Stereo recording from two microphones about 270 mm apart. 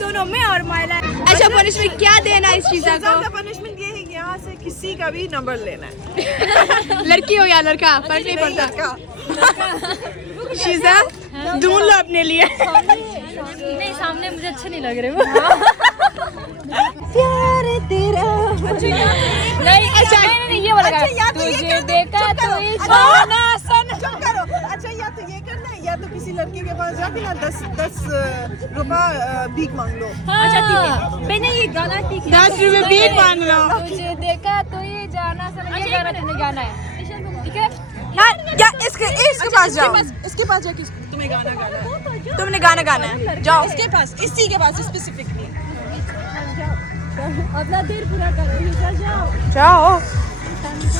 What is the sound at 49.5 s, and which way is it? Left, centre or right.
Speech, centre.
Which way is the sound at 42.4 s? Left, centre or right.
Centre.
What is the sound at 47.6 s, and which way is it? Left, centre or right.
Speech, centre.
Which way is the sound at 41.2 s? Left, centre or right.
Right.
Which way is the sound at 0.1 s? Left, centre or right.
Centre.